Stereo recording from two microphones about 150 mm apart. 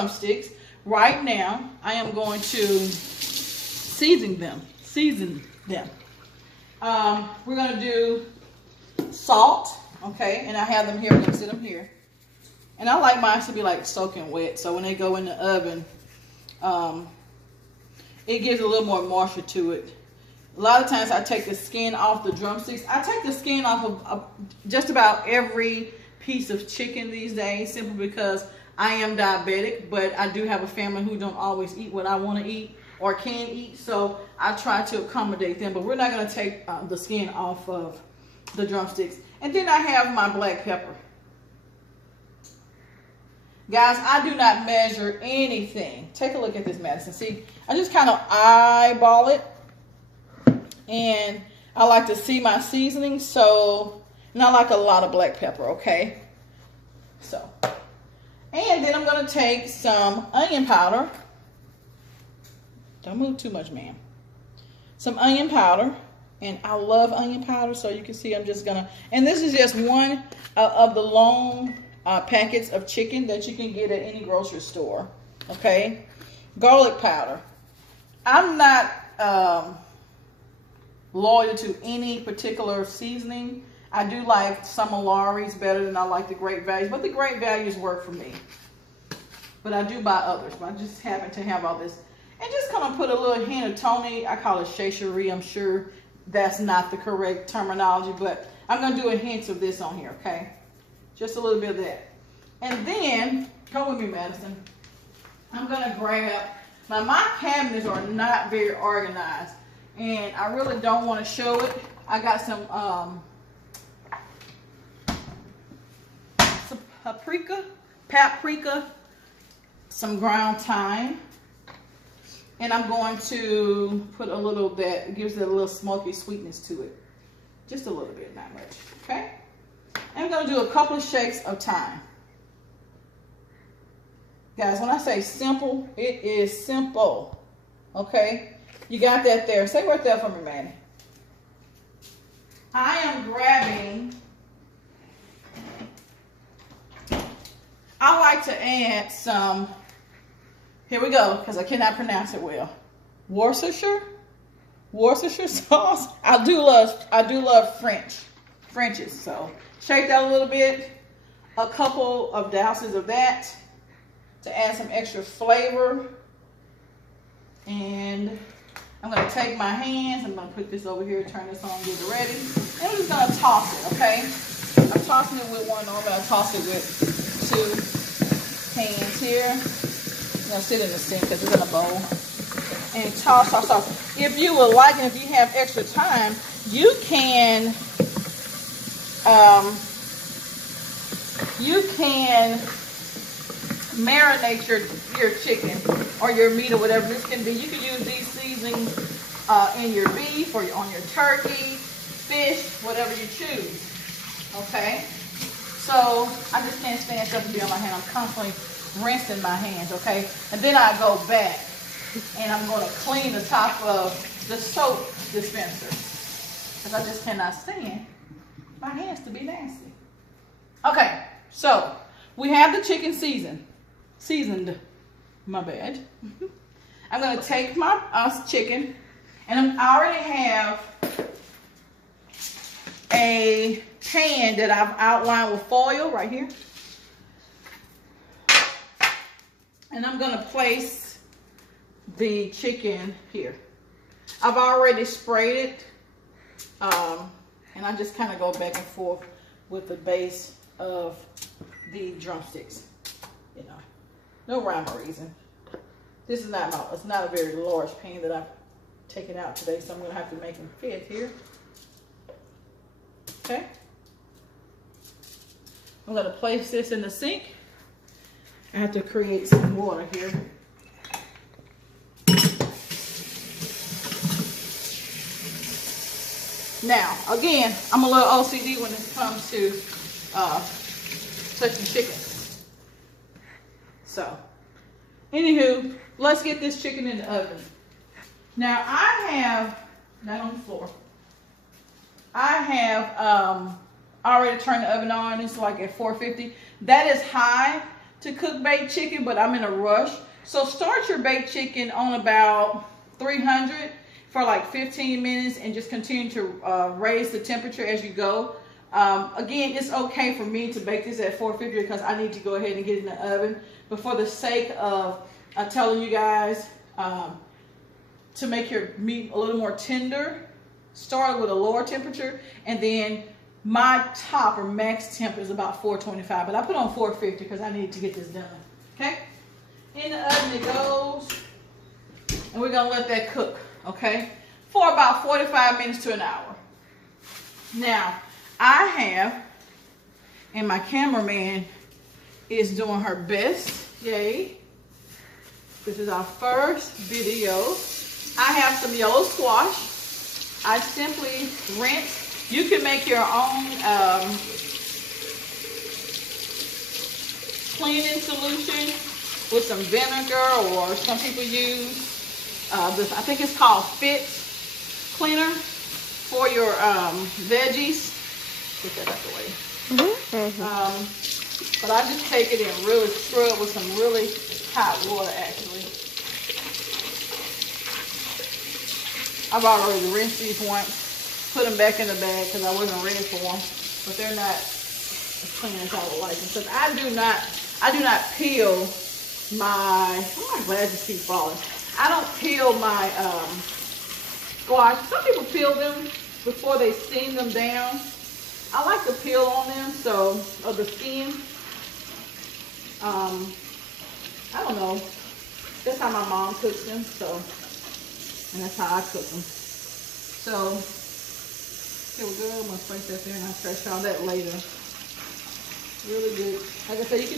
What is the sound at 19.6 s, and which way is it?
Speech, 35° left (ahead or behind).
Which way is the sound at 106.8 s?
10° left (ahead or behind).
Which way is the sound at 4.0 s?
Centre (ahead or behind).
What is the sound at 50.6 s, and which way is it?
A woman's voice, 45° left (ahead or behind).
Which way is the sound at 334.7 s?
5° left (ahead or behind).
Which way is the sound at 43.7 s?
15° left (ahead or behind).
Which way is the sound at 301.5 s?
5° right (ahead or behind).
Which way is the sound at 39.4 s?
15° left (ahead or behind).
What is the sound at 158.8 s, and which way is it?
A woman's voice, 10° left (ahead or behind).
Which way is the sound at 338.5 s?
Centre (ahead or behind).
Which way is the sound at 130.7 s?
20° left (ahead or behind).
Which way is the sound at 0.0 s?
5° left (ahead or behind).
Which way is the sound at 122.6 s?
15° left (ahead or behind).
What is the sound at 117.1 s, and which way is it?
A woman's voice, centre (ahead or behind).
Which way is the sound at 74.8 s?
45° left (ahead or behind).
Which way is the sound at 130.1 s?
5° left (ahead or behind).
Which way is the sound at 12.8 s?
30° left (ahead or behind).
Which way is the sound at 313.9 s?
5° left (ahead or behind).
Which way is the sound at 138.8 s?
10° left (ahead or behind).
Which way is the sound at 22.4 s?
40° left (ahead or behind).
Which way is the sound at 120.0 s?
5° left (ahead or behind).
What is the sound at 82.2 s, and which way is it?
Speech, 20° left (ahead or behind).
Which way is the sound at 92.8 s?
10° left (ahead or behind).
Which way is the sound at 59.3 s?
55° left (ahead or behind).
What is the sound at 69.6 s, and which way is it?
A woman's voice, 65° left (ahead or behind).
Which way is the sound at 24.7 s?
15° left (ahead or behind).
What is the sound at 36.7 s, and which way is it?
A woman's voice, 15° left (ahead or behind).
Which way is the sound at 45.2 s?
30° left (ahead or behind).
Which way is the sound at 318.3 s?
5° left (ahead or behind).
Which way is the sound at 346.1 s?
5° left (ahead or behind).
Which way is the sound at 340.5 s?
10° left (ahead or behind).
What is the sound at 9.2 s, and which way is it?
Speech, 15° left (ahead or behind).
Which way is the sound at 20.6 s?
5° left (ahead or behind).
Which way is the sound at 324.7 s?
Centre (ahead or behind).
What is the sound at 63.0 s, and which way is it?
Speech, 60° left (ahead or behind).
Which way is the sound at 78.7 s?
20° left (ahead or behind).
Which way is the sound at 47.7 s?
40° left (ahead or behind).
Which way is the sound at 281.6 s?
Centre (ahead or behind).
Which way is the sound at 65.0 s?
50° left (ahead or behind).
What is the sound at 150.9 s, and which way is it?
A woman's voice, 20° left (ahead or behind).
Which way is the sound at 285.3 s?
10° left (ahead or behind).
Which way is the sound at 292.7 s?
Centre (ahead or behind).